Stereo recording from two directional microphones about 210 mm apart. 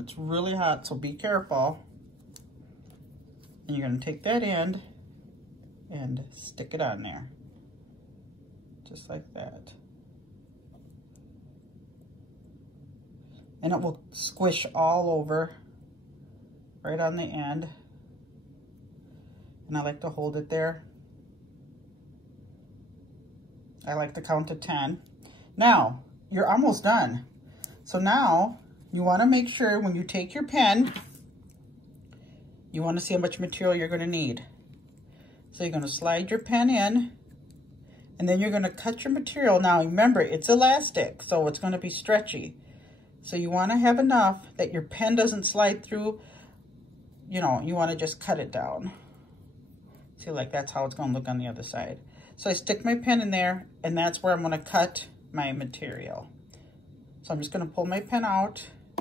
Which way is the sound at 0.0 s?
30° right (ahead or behind).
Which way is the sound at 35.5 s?
5° right (ahead or behind).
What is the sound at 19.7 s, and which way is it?
Speech, 20° right (ahead or behind).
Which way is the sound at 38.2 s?
10° right (ahead or behind).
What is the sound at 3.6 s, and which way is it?
Speech, 20° right (ahead or behind).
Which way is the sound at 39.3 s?
10° right (ahead or behind).